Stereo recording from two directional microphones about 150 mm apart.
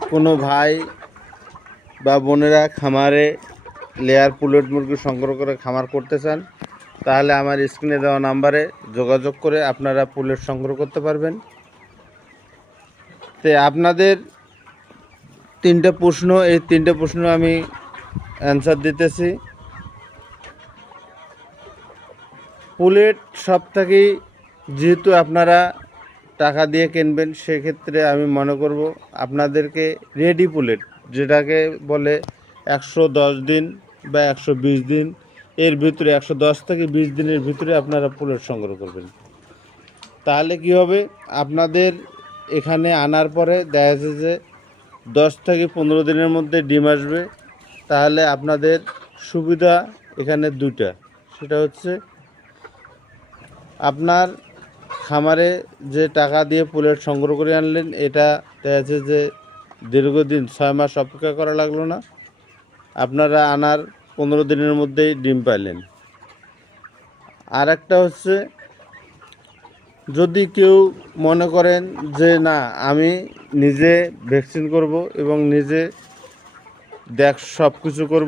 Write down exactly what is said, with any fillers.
কোনো ভাই বা বোনেরা খামারে লেয়ার পুলেট মুরগি সংগ্রহ করে খামার করতে চান তাহলে আমার স্ক্রিনে দেওয়া নাম্বারে যোগাযোগ করে আপনারা পুলেট সংগ্রহ করতে পারবেন। তো আপনাদের তিনটা প্রশ্ন, এই তিনটা প্রশ্ন আমি অ্যান্সার দিতেছি। পুলেট সব থেকেই যেহেতু আপনারা টাকা দিয়ে কিনবেন, সেক্ষেত্রে আমি মনে করব আপনাদেরকে রেডি পুলেট, যেটাকে বলে একশো দশ দিন বা একশো বিশ দিন এর ভিতরে, একশো দশ থেকে বিশ দিনের ভিতরে আপনারা পুলেট সংগ্রহ করবেন। তাহলে কি হবে, আপনাদের এখানে আনার পরে দেখা যাচ্ছে যে দশ থেকে পনেরো দিনের মধ্যে ডিম আসবে। তাহলে আপনাদের সুবিধা এখানে দুইটা, সেটা হচ্ছে আপনার খামারে যে টাকা দিয়ে পুলেট সংগ্রহ করে আনলেন, এটা দেখা যাচ্ছে যে দীর্ঘদিন ছয় মাস অপেক্ষা করা লাগলো না, আপনারা আনার পনেরো দিনের মধ্যেই ডিম পাইলেন। আর একটা হচ্ছে, যদি কেউ মনে করেন যে না আমি নিজে ভ্যাকসিন করব এবং নিজে দেখ সব কিছু করব,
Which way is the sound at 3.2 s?
5° left (ahead or behind).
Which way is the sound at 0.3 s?
15° left (ahead or behind).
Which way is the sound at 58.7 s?
35° left (ahead or behind).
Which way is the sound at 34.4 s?
45° left (ahead or behind).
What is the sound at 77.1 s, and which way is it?
Speech, 5° right (ahead or behind).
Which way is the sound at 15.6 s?
Centre (ahead or behind).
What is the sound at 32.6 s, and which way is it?
Speech, 30° left (ahead or behind).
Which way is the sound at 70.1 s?
35° left (ahead or behind).